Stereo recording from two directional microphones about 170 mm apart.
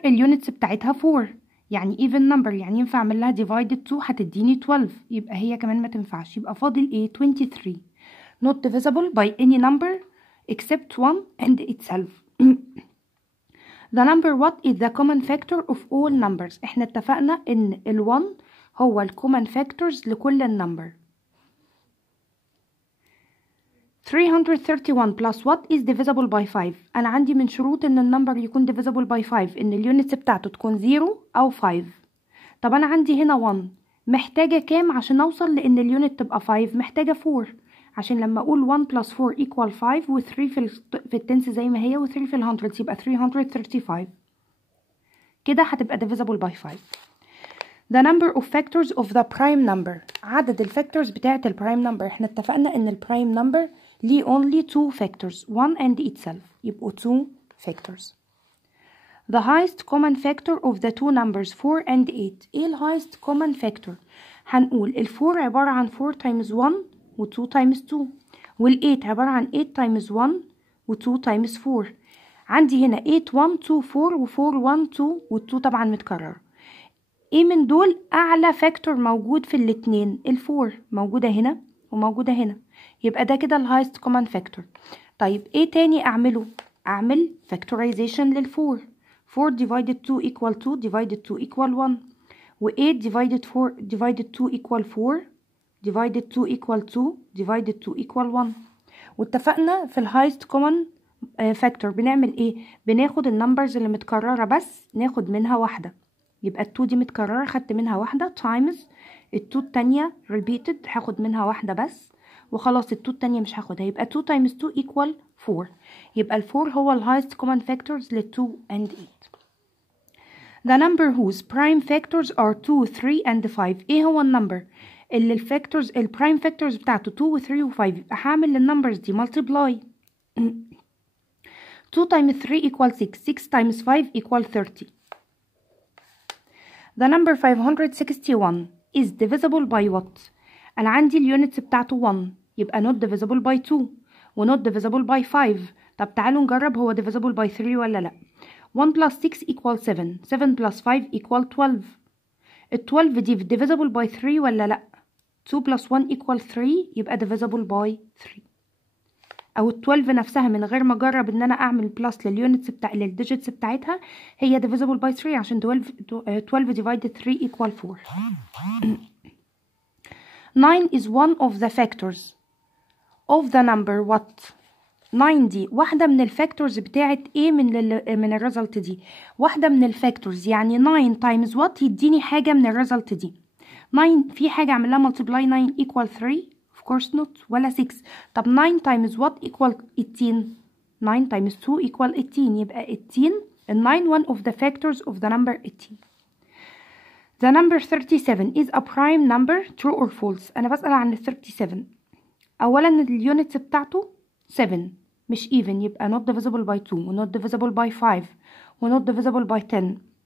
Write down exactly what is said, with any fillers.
اليونتس بتاعتها فور، يعني even number، يعني ينفع اعمل لها divided two هتديني twelve، يبقى هي كمان ما تنفعش، يبقى فاضل ايه twenty-three. not divisible by any number except one and itself. the number what is the common factor of all numbers. احنا اتفقنا ان ال one هو ال common factors لكل النمبر. three hundred thirty-one plus what is divisible by five. انا عندي من شروط ان النمبر يكون divisible by five ان اليونتس بتاعته تكون zero او five. طب انا عندي هنا one، محتاجة كام عشان اوصل لان اليونت تبقى five؟ محتاجة four، عشان لما اقول one plus four equal five و three في في التنس زي ما هي و three في الهندردز يبقى three hundred thirty-five. كده هتبقى divisible by five. The number of factors of the prime number. عدد الفاكتورز بتاعة البرايم نمبر. احنا اتفقنا ان البرايم نمبر ليه only two factors one and itself، يبقوا two factors. The highest common factor of the two numbers four and eight. ايه ال highest common factor؟ هنقول ال four عبارة عن four times one و two times two، وال eight عبارة عن eight times one و two times four. عندي هنا eight one two four و four one two و two طبعا متكرر. ايه من دول اعلى فاكتور موجود في الاتنين؟ الفور موجودة هنا وموجودة هنا، يبقى ده كده الهايست كومن فاكتور. طيب ايه تاني اعمله؟ اعمل فاكتورايزيشن للفور. four divided two equal two divided two equal one، و eight divided four divided two equal four divided two equal two divided two equal one. واتفقنا في الهايست كومن فاكتور بنعمل ايه؟ بناخد النمبرز اللي متكررة بس ناخد منها واحدة، يبقى التو دي متكررة خدت منها واحدة times التو التانية repeated هاخد منها واحدة بس، وخلاص التو التانية مش هاخدها، يبقى two times two equal four. يبقى الفور هو ال highest common factors لل two and eight. The number whose prime factors are two, three and five. ايه هو النمبر اللي الفاكتورز البرايم فاكتورز بتاعته two و three و five؟ يبقى هعمل للنمبرز دي multiply. two times three equal six، six times five equal thirty. The number five hundred sixty-one is divisible by what؟ أنا عندي اليونتس بتاعته one، يبقى not divisible by two و not divisible by five. طب تعالوا نجرب هو divisible by three ولا لأ. one plus six equal seven، seven plus five equal twelve. ال twelve دي divisible by three ولا لأ؟ two plus one equal three يبقى divisible by three. أو ال twelve نفسها من غير ما أجرب إن أنا أعمل بلس لليونتس بتاع للديجيتس بتاعتها هي divisible by three، عشان twelve divided three equal four. nine is one of the factors of the number what؟ nine دي واحدة من الفاكتورز بتاعت ايه من ال من الريزلت دي؟ واحدة من الفاكتورز، يعني nine times what يديني حاجة من الريزلت دي. nine في حاجة أعمل لها multiply nine equal three؟ of course not، ولا six. طب nine times what equal eighteen؟ nine times two equal eighteen، يبقى eighteen and nine one of the factors of the number eighteen. The number thirty-seven is a prime number true or false؟ أنا بسأل عن ال thirty-seven. أولا اليونتس بتاعته seven مش even، يبقى not divisible by two و not divisible by five و not divisible by ten.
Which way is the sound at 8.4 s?
20° right (ahead or behind).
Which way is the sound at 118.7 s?
5° right (ahead or behind).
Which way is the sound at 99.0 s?
10° right (ahead or behind).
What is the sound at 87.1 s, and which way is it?
Speech, centre (ahead or behind).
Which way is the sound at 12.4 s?
10° left (ahead or behind).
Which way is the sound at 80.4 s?
15° left (ahead or behind).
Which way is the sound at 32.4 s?
5° left (ahead or behind).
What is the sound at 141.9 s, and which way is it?
A woman's voice, 20° left (ahead or behind).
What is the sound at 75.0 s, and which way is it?
Speech, 20° left (ahead or behind).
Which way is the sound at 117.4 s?
20° left (ahead or behind).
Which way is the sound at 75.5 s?
10° left (ahead or behind).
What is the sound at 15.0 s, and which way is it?
Speech, 25° left (ahead or behind).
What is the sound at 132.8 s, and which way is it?
Speech, centre (ahead or behind).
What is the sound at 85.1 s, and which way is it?
Speech, centre (ahead or behind).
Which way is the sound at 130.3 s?
20° left (ahead or behind).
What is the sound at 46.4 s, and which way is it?
Speech, centre (ahead or behind).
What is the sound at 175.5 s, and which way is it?
Speech, centre (ahead or behind).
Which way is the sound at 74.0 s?
15° left (ahead or behind).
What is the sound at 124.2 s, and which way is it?
A woman's voice, 15° left (ahead or behind).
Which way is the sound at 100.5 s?
15° left (ahead or behind).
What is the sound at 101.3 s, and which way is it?
Speech, centre (ahead or behind).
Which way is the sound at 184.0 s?
Centre (ahead or behind).